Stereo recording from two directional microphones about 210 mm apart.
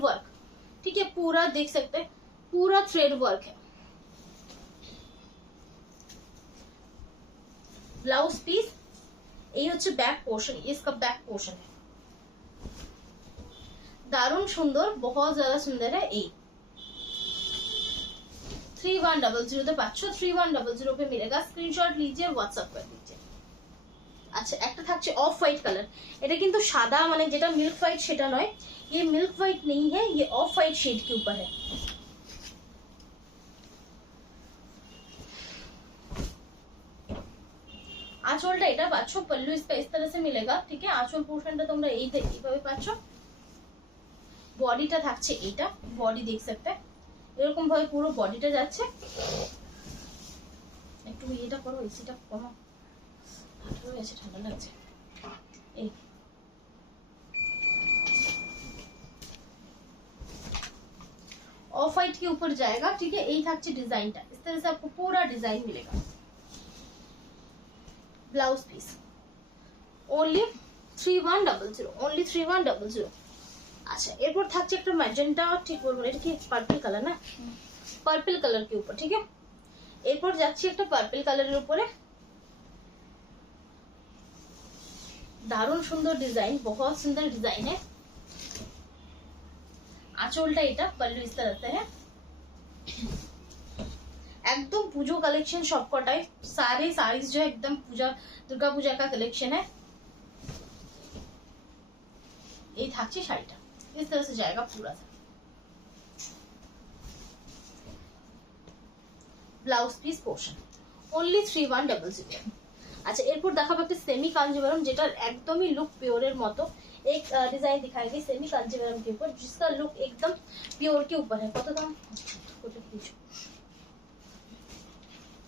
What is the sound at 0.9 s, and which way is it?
A woman's voice, 15° right (ahead or behind).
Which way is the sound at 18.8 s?
15° right (ahead or behind).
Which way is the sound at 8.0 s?
10° right (ahead or behind).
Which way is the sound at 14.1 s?
15° right (ahead or behind).